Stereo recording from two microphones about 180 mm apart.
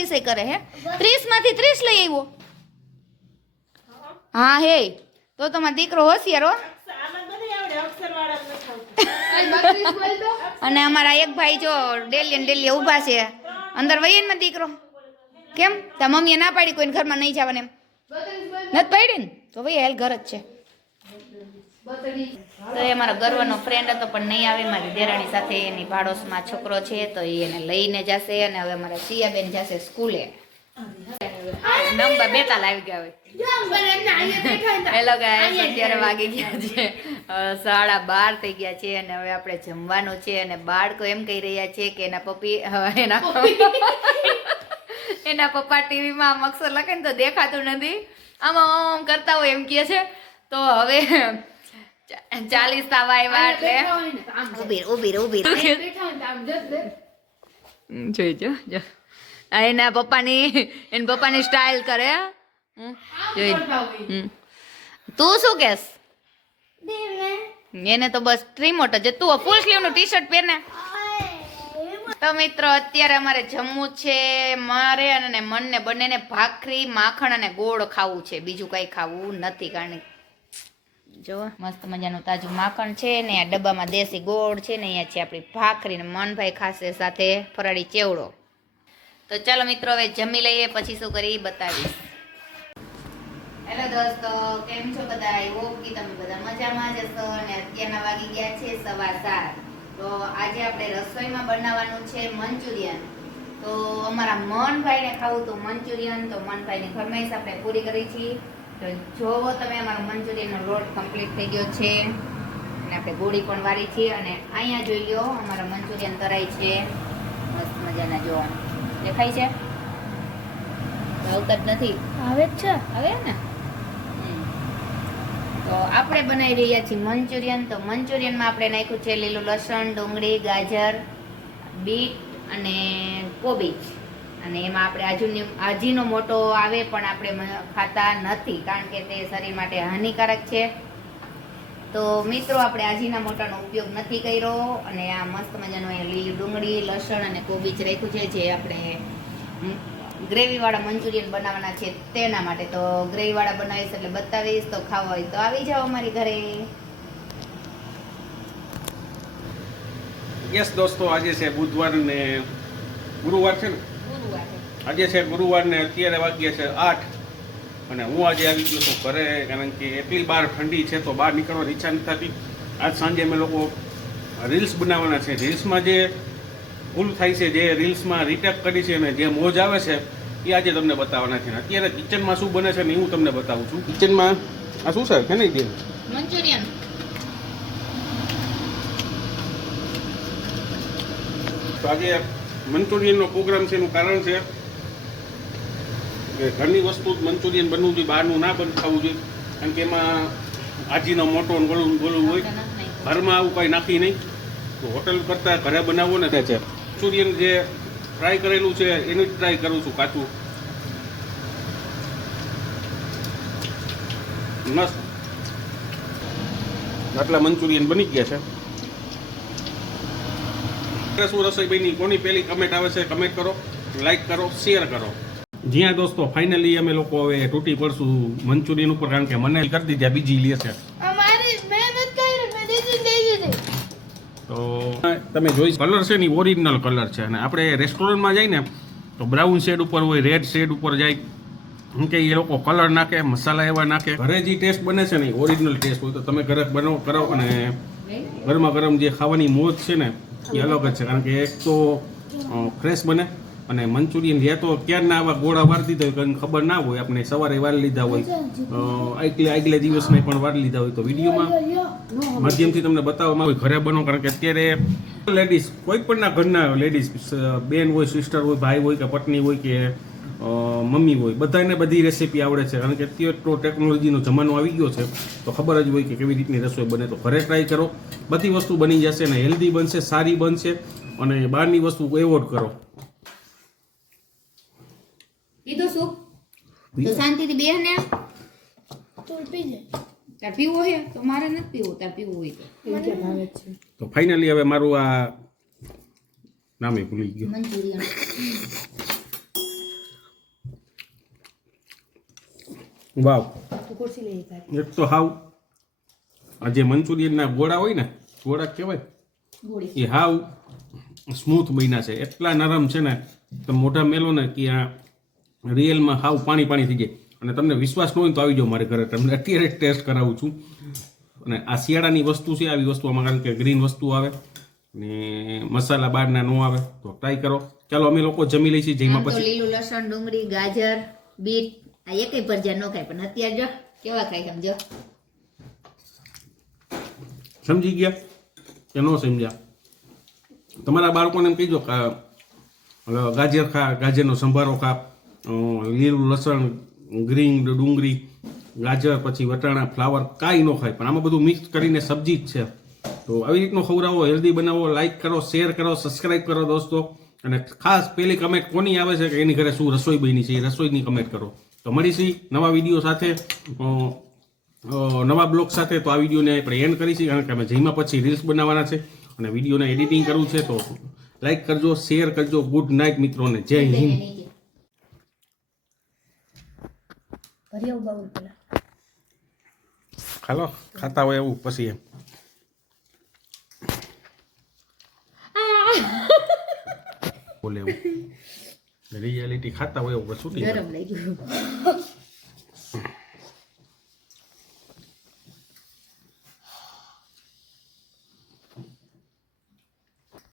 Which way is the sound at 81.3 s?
15° left (ahead or behind).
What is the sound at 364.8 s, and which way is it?
Speech, centre (ahead or behind).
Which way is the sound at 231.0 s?
65° right (ahead or behind).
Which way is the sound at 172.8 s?
10° right (ahead or behind).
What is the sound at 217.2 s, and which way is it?
Speech, 15° right (ahead or behind).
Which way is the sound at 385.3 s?
30° right (ahead or behind).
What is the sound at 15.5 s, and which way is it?
A woman's voice, 20° right (ahead or behind).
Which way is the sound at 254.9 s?
Centre (ahead or behind).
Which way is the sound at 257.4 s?
Centre (ahead or behind).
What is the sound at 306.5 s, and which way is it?
A man's voice, 5° right (ahead or behind).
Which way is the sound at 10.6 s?
15° right (ahead or behind).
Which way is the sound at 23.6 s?
5° left (ahead or behind).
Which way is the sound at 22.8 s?
Centre (ahead or behind).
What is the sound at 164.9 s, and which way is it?
A man's voice, 10° right (ahead or behind).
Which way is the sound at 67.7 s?
5° right (ahead or behind).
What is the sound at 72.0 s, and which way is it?
A woman's voice, 5° right (ahead or behind).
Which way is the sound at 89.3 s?
Centre (ahead or behind).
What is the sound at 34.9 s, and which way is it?
A woman's voice, 5° left (ahead or behind).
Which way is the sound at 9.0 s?
10° right (ahead or behind).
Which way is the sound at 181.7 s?
10° right (ahead or behind).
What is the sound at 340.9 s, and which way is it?
Speech, centre (ahead or behind).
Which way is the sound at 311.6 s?
Centre (ahead or behind).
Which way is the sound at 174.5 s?
10° right (ahead or behind).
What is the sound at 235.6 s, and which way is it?
A man's voice, centre (ahead or behind).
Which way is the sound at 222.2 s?
10° right (ahead or behind).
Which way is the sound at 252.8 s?
Centre (ahead or behind).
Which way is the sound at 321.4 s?
5° right (ahead or behind).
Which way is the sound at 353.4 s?
Centre (ahead or behind).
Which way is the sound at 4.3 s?
5° right (ahead or behind).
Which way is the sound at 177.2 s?
10° right (ahead or behind).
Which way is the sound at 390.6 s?
80° right.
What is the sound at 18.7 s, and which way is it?
A woman's voice, 20° right (ahead or behind).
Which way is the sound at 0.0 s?
10° right (ahead or behind).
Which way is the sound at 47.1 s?
5° left (ahead or behind).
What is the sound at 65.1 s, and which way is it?
A woman's voice, 20° right (ahead or behind).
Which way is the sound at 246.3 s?
5° right (ahead or behind).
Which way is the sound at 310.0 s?
Centre (ahead or behind).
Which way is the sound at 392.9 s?
10° right (ahead or behind).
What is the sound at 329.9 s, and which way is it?
A woman's voice, 20° right (ahead or behind).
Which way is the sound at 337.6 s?
Centre (ahead or behind).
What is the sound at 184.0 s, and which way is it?
A man's voice, 20° right (ahead or behind).